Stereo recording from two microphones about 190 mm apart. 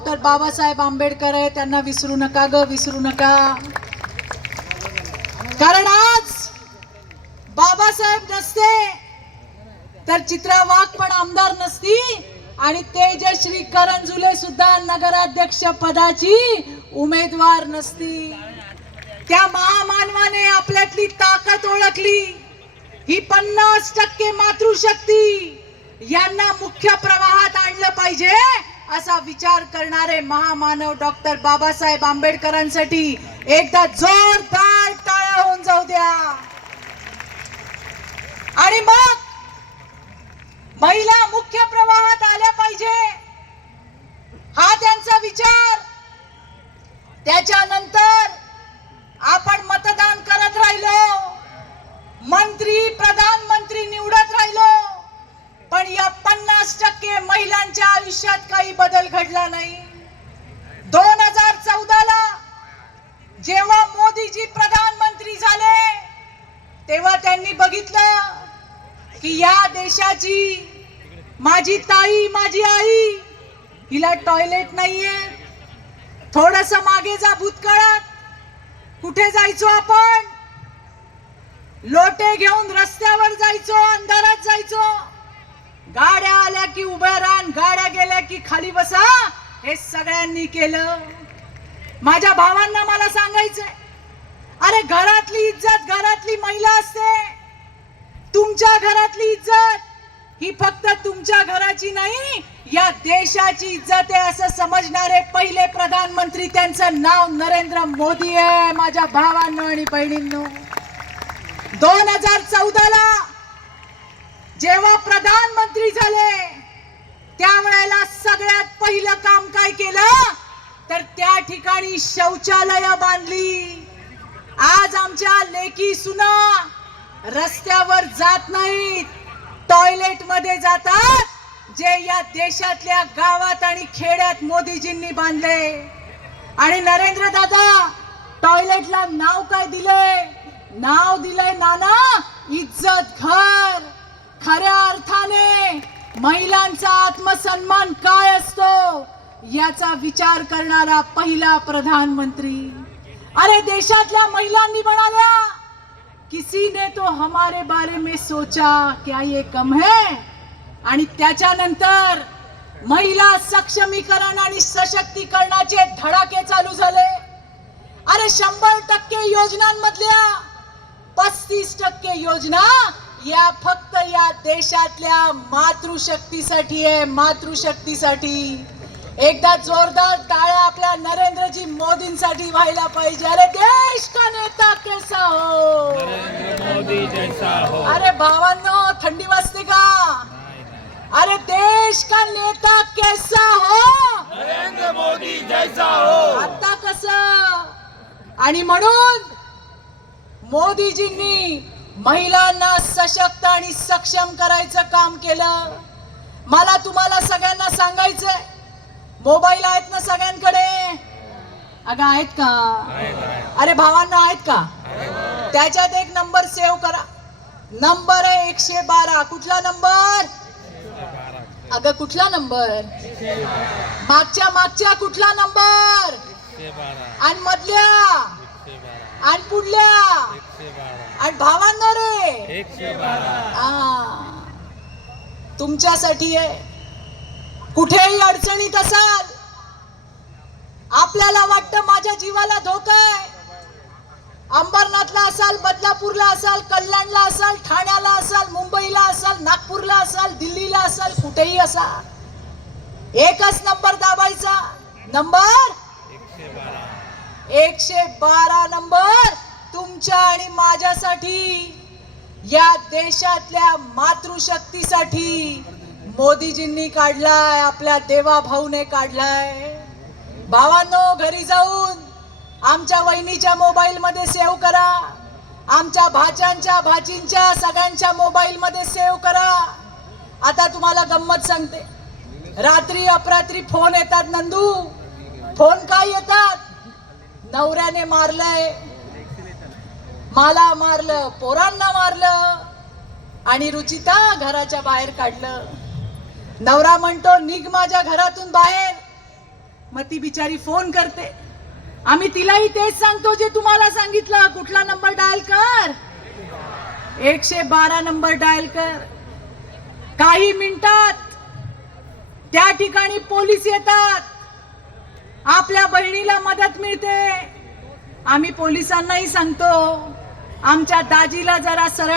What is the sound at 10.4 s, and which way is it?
Speech, 25° left (ahead or behind).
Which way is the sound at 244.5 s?
20° left (ahead or behind).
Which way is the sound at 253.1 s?
20° left (ahead or behind).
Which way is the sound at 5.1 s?
60° right (ahead or behind).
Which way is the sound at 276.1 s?
20° left (ahead or behind).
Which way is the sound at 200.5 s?
20° left (ahead or behind).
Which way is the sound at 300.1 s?
15° left (ahead or behind).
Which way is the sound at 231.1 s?
20° left (ahead or behind).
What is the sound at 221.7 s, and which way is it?
Speech, 20° left (ahead or behind).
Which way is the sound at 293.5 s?
20° left (ahead or behind).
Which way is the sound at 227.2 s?
20° left (ahead or behind).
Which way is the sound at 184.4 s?
20° left (ahead or behind).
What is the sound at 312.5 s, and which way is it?
Speech, 10° left (ahead or behind).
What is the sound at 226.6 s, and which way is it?
Speech, 45° left (ahead or behind).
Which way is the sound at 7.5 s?
20° left (ahead or behind).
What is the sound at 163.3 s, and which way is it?
A woman's voice, 25° left (ahead or behind).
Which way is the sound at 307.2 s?
10° left (ahead or behind).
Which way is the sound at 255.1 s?
20° left (ahead or behind).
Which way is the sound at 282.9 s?
25° left (ahead or behind).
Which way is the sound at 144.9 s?
20° left (ahead or behind).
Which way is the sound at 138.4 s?
25° left (ahead or behind).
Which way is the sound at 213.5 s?
20° left (ahead or behind).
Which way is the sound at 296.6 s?
20° left (ahead or behind).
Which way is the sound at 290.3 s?
20° left (ahead or behind).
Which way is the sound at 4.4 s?
60° right (ahead or behind).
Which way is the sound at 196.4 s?
25° left (ahead or behind).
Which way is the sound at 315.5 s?
10° left (ahead or behind).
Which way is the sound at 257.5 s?
20° left (ahead or behind).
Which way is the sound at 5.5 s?
20° left (ahead or behind).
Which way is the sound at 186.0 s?
45° left (ahead or behind).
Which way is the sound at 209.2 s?
25° left (ahead or behind).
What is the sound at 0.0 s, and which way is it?
Speech, 25° left (ahead or behind).